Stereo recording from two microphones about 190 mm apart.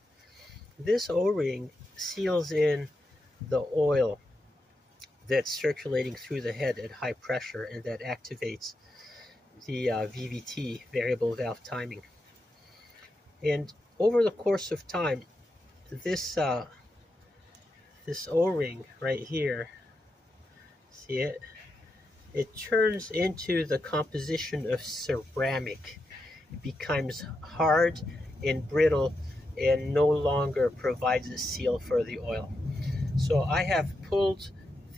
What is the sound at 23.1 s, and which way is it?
Speech, 55° right (ahead or behind).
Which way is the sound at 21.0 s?
50° right (ahead or behind).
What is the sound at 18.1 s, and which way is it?
Speech, 10° left (ahead or behind).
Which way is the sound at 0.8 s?
Centre (ahead or behind).